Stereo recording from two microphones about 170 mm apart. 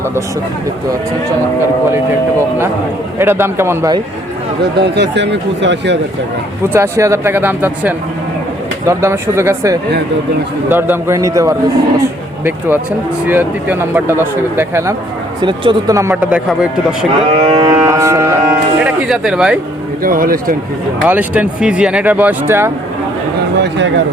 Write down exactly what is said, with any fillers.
দর্শক দেখতে পাচ্ছেন চমৎকার কোয়ালিটির একটা বকনা। এটার দাম কেমন ভাই? এটার দাম চাচ্ছি আমি পঁচাশি হাজার টাকা। পঁচাশি হাজার টাকা দাম চাচ্ছেন? দরদামের সুযোগ আছে? হ্যাঁ, দরদামের সুযোগ, দরদাম করে নিতে পারবে। দেখতে পাচ্ছেন তৃতীয় নাম্বারটা দর্শকদের দেখালাম, সেটা চতুর্থ নাম্বারটা দেখাবো একটু দর্শকদের। মাশাআল্লাহ, এটা কি জাতের ভাই? এটা হলস্টাইন ফ্রিজিয়ান। Holstein Friesian. এটার বয়সটা? এটার বয়স এগারো।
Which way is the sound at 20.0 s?
55° right (ahead or behind).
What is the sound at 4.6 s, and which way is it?
Speech, 80° right.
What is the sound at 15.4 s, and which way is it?
Speech, 30° right (ahead or behind).